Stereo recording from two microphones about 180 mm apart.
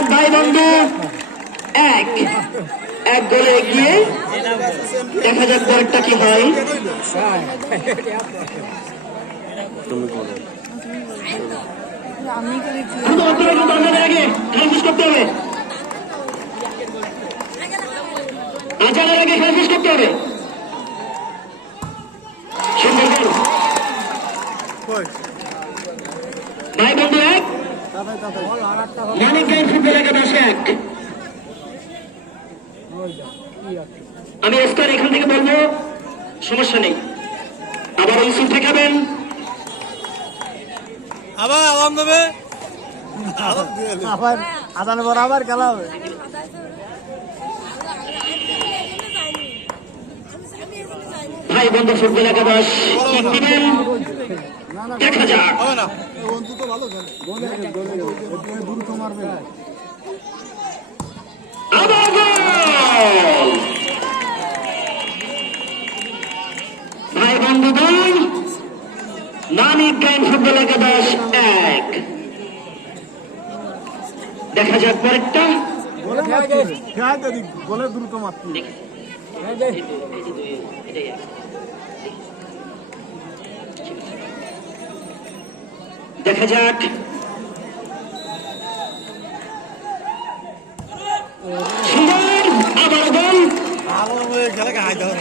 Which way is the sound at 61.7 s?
55° left (ahead or behind).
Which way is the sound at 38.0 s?
55° left (ahead or behind).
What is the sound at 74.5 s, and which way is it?
A man's voice, 55° left (ahead or behind).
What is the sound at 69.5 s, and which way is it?
A man's voice, 55° left (ahead or behind).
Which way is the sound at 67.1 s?
55° left (ahead or behind).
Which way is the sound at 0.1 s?
50° left (ahead or behind).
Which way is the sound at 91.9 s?
55° left (ahead or behind).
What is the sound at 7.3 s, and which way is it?
Speech, 80° right.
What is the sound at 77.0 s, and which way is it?
Speech, 25° right (ahead or behind).